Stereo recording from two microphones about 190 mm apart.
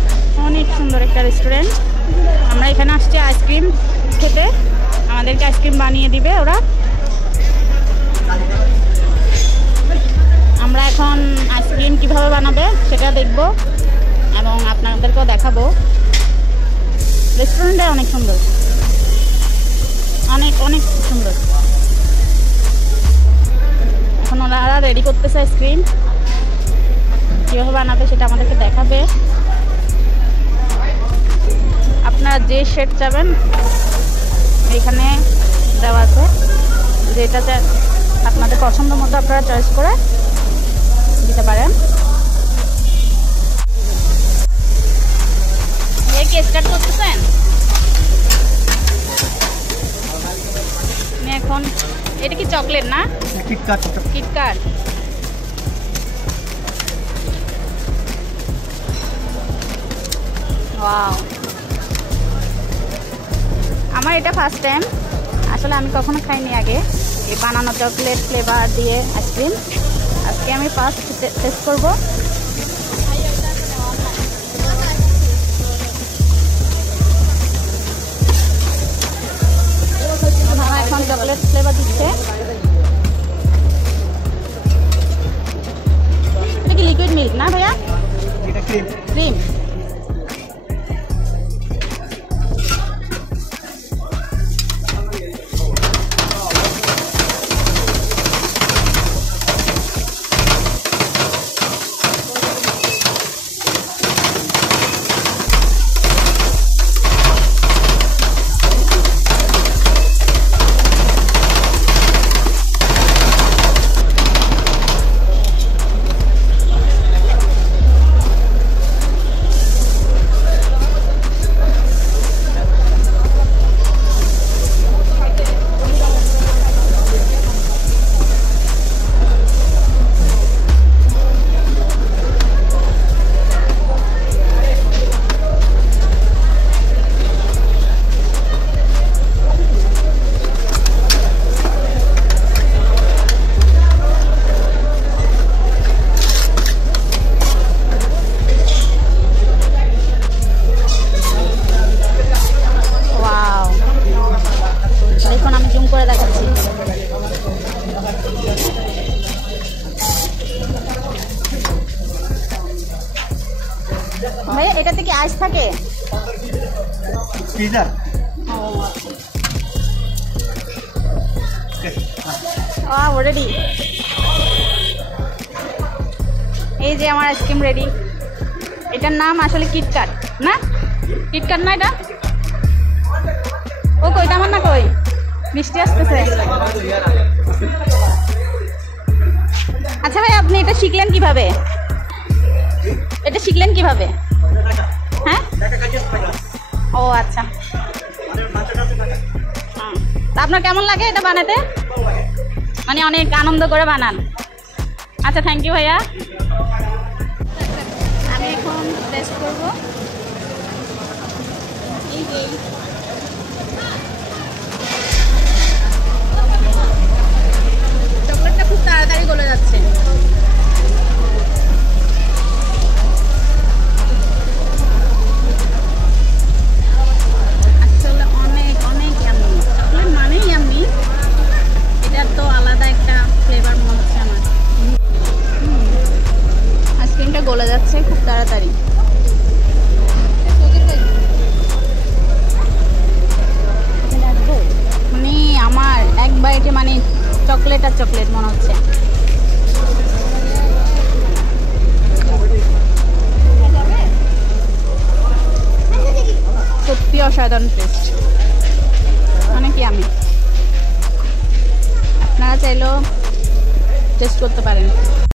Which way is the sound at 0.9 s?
15° right (ahead or behind).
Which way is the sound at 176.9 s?
Centre (ahead or behind).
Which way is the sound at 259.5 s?
15° right (ahead or behind).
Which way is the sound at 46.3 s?
5° right (ahead or behind).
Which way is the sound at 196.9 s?
Centre (ahead or behind).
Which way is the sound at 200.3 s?
Centre (ahead or behind).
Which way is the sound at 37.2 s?
5° right (ahead or behind).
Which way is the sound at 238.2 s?
15° right (ahead or behind).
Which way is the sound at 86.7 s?
20° right (ahead or behind).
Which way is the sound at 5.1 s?
10° right (ahead or behind).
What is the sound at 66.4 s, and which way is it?
Music, 15° right (ahead or behind).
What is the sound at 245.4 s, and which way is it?
Music, 15° right (ahead or behind).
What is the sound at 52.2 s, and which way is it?
Speech, 5° right (ahead or behind).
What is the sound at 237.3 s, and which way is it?
Music, 10° right (ahead or behind).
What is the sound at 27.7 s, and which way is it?
Music, 15° right (ahead or behind).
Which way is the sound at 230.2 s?
15° left (ahead or behind).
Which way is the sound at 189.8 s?
5° right (ahead or behind).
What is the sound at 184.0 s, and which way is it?
Speech, 5° right (ahead or behind).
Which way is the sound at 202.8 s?
Centre (ahead or behind).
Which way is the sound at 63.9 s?
15° right (ahead or behind).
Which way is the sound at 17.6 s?
15° right (ahead or behind).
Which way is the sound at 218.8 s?
20° left (ahead or behind).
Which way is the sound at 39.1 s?
Centre (ahead or behind).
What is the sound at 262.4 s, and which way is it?
Speech, 20° right (ahead or behind).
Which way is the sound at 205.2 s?
5° right (ahead or behind).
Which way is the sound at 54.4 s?
10° right (ahead or behind).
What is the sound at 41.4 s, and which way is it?
Speech, centre (ahead or behind).